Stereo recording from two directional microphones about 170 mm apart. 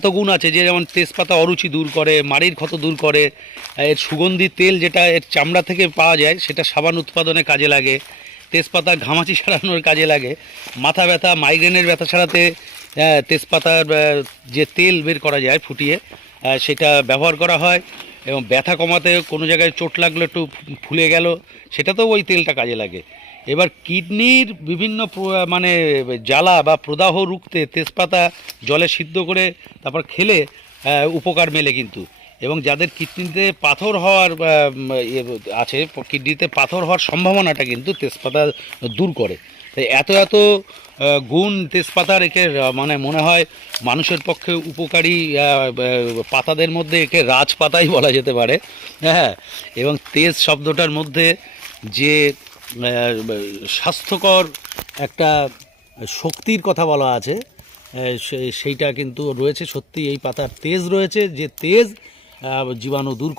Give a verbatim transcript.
গুণ আছে, যে যেমন তেজপাতা অরুচি দূর করে, মাড়ির ক্ষত দূর করে, এর সুগন্ধি তেল যেটা এর চামড়া থেকে পাওয়া যায় সেটা সাবান উৎপাদনে কাজে লাগে, তেজপাতা ঘামাচি সারানোর কাজে লাগে, মাথা ব্যথা মাইগ্রেনের ব্যথা সারাতে তেজপাতার যে তেল বের করা যায় ফুটিয়ে সেটা ব্যবহার করা হয়, এবং ব্যথা কমাতে কোনো জায়গায় চোট লাগলো একটু ফুলে গেল সেটাতেও ওই তেলটা কাজে লাগে। এবার কিডনির বিভিন্ন মানে জ্বালা বা প্রদাহ রুখতে তেজপাতা জলে সিদ্ধ করে তারপর খেলে উপকার মেলে কিন্তু। এবং যাদের কিডনিতে পাথর হওয়ার আছে, কিডনিতে পাথর হওয়ার সম্ভাবনাটা কিন্তু তেজপাতা দূর করে। তাই এত এত গুণ তেজপাতার একে মানে মনে হয় মানুষের পক্ষে উপকারী পাতাদের মধ্যে একে রাজপাতাই বলা যেতে পারে। হ্যাঁ, এবং তেজ শব্দটার মধ্যে যে স্বাস্থ্যকর একটা শক্তির কথা বলা আছে সেইটা কিন্তু রয়েছে। সত্যি এই পাতার তেজ রয়েছে, যে তেজ জীবাণু দূর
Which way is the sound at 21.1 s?
45° left (ahead or behind).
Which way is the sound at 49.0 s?
35° left (ahead or behind).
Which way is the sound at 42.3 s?
40° left (ahead or behind).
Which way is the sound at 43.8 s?
40° left (ahead or behind).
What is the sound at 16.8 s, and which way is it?
Speech, 45° left (ahead or behind).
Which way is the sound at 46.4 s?
60° left (ahead or behind).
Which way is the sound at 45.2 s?
50° left (ahead or behind).